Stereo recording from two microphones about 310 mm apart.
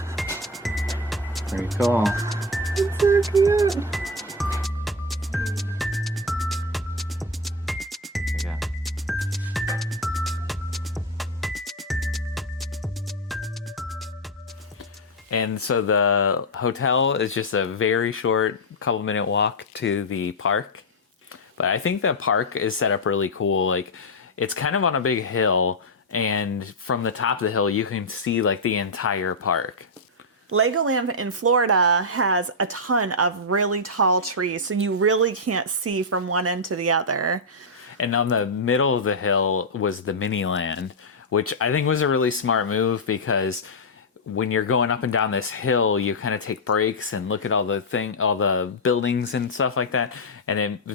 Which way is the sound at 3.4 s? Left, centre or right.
Centre.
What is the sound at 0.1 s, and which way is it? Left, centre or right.
Music, centre.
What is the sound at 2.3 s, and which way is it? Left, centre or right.
Music, centre.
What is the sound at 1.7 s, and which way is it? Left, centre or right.
Speech, centre.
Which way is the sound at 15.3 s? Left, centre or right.
Left.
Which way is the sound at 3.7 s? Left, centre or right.
Centre.